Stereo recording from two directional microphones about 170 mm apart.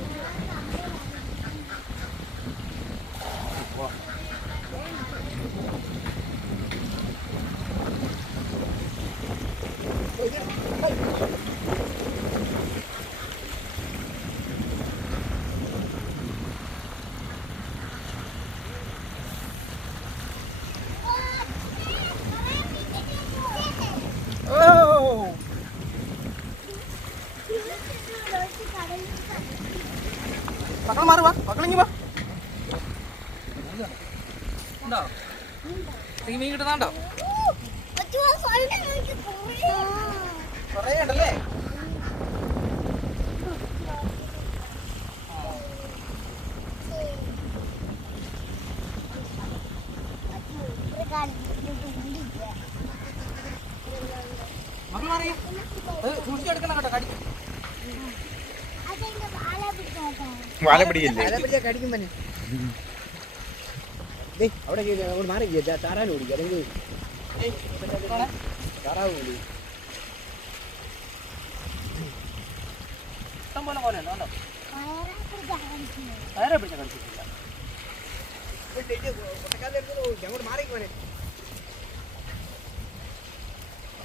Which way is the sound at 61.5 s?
50° left (ahead or behind).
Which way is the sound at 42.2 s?
Centre (ahead or behind).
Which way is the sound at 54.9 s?
10° right (ahead or behind).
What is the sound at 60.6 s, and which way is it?
A man's voice, 5° right (ahead or behind).